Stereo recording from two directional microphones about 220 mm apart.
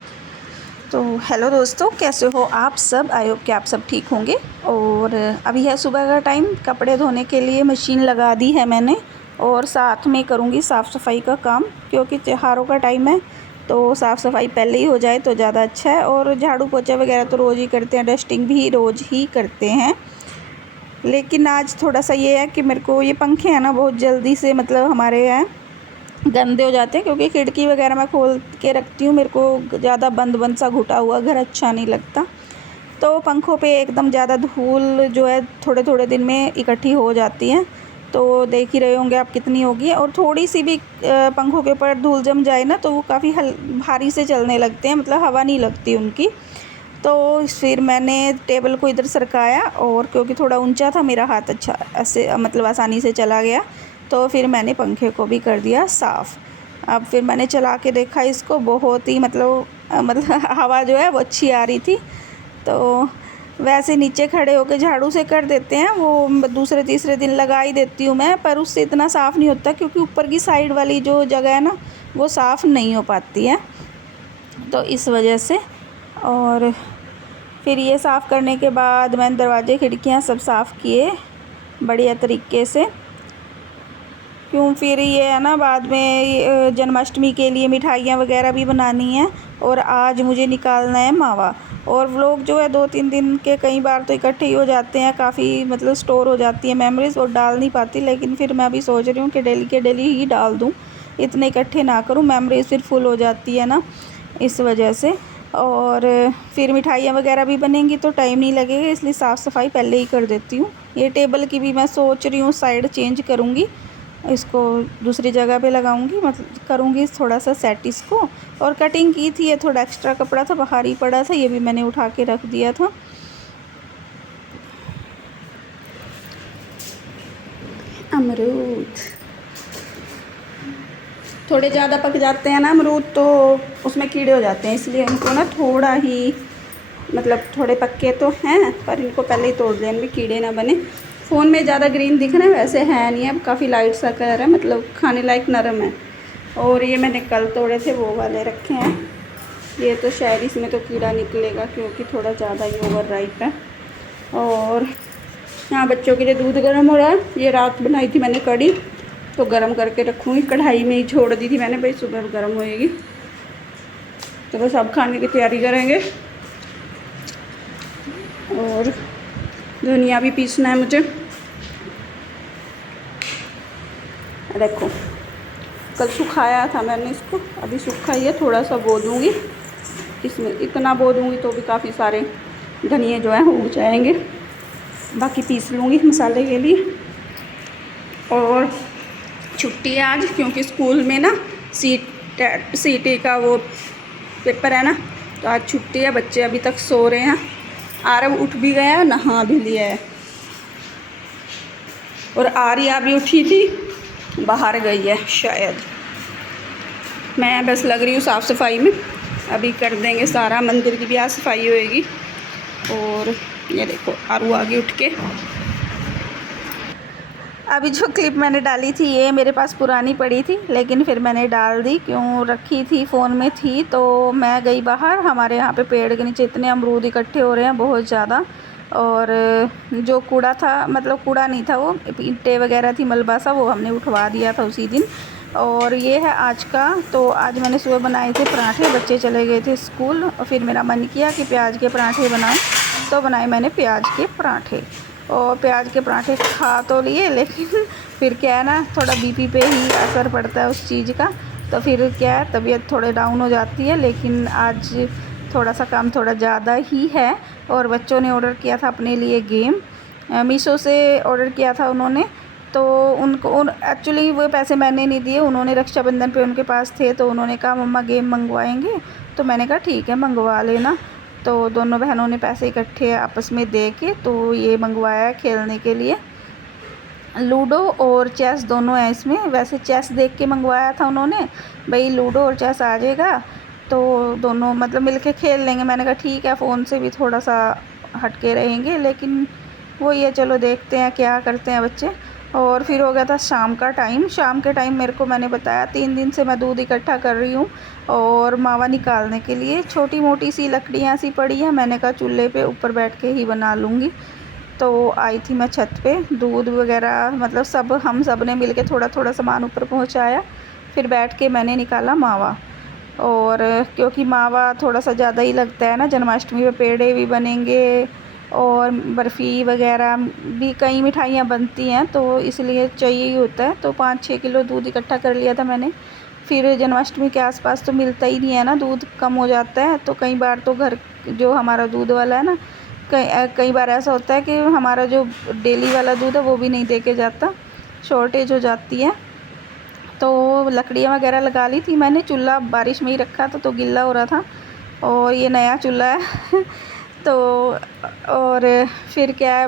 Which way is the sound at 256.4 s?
20° right (ahead or behind).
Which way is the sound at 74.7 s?
35° right (ahead or behind).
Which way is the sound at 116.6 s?
35° right (ahead or behind).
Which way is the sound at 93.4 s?
35° right (ahead or behind).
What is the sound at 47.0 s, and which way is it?
Speech, 35° right (ahead or behind).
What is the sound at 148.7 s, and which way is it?
A woman's voice, 15° right (ahead or behind).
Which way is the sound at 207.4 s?
10° right (ahead or behind).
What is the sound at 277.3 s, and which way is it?
A woman's voice, 20° right (ahead or behind).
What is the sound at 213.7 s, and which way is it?
A woman's voice, 20° right (ahead or behind).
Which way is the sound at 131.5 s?
25° left (ahead or behind).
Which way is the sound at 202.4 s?
5° right (ahead or behind).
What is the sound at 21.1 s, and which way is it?
A woman's voice, 35° right (ahead or behind).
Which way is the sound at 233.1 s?
25° right (ahead or behind).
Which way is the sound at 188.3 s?
Centre (ahead or behind).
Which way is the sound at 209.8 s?
10° right (ahead or behind).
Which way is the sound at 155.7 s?
5° left (ahead or behind).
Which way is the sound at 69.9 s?
35° right (ahead or behind).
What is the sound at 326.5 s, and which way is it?
A woman's voice, 20° right (ahead or behind).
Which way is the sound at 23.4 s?
30° right (ahead or behind).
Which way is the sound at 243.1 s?
20° right (ahead or behind).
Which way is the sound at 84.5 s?
30° right (ahead or behind).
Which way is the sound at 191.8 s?
25° right (ahead or behind).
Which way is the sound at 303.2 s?
20° right (ahead or behind).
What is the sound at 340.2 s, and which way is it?
A woman's voice, 20° right (ahead or behind).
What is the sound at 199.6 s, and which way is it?
A woman's voice, 5° right (ahead or behind).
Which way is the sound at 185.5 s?
30° left (ahead or behind).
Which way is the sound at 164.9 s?
Centre (ahead or behind).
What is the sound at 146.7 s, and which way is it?
A woman's voice, 5° left (ahead or behind).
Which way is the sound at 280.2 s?
20° right (ahead or behind).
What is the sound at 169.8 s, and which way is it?
A woman's voice, 5° right (ahead or behind).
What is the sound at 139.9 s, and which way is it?
A woman's voice, centre (ahead or behind).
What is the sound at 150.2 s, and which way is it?
A woman's voice, 10° right (ahead or behind).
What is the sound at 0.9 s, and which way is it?
A woman's voice, 20° right (ahead or behind).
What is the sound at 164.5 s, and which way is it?
A woman's voice, 10° right (ahead or behind).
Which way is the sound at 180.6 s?
Centre (ahead or behind).